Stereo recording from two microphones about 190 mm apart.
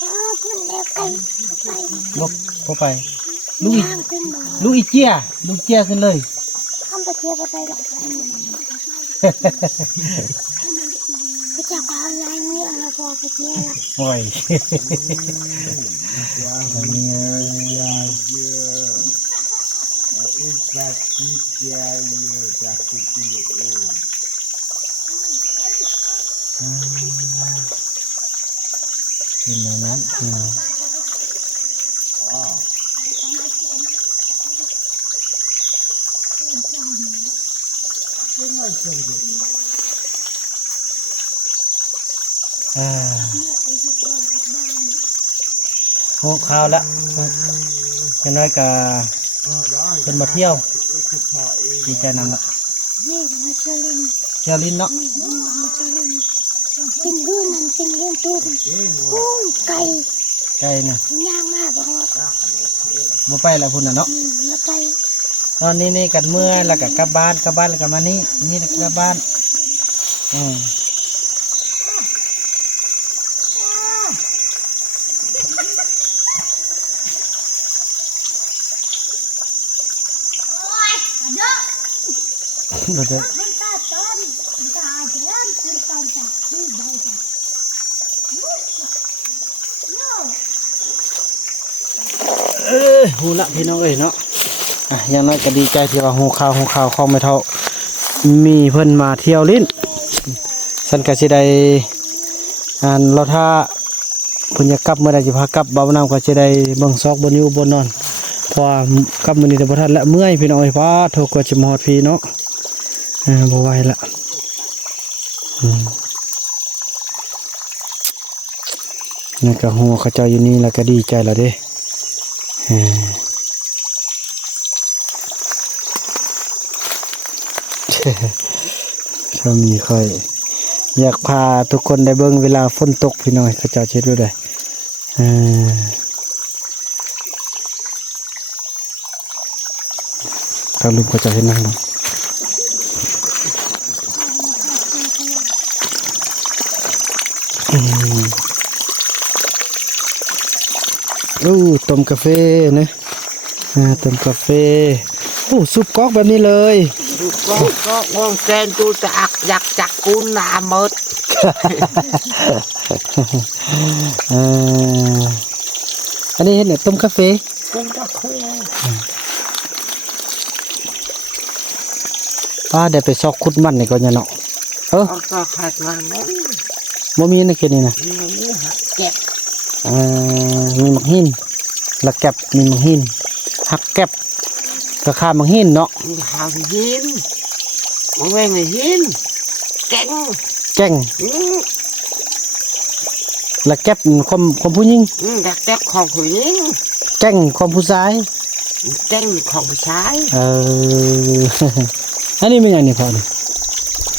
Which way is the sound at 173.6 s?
15° right (ahead or behind).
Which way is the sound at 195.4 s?
15° left (ahead or behind).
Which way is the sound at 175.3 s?
5° left (ahead or behind).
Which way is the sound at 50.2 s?
40° left (ahead or behind).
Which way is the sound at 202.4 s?
25° right (ahead or behind).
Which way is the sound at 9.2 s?
35° left (ahead or behind).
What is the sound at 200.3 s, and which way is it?
Speech, 25° right (ahead or behind).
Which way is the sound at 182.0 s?
15° right (ahead or behind).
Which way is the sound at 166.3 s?
20° right (ahead or behind).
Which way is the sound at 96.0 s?
15° left (ahead or behind).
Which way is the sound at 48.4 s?
40° left (ahead or behind).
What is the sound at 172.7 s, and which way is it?
Speech, centre (ahead or behind).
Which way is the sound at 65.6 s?
35° left (ahead or behind).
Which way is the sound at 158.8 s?
Centre (ahead or behind).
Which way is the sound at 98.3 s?
10° right (ahead or behind).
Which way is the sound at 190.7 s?
20° right (ahead or behind).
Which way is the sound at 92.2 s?
35° left (ahead or behind).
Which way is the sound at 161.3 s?
15° right (ahead or behind).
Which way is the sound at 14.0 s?
35° left (ahead or behind).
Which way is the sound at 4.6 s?
35° left (ahead or behind).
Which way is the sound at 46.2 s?
40° left (ahead or behind).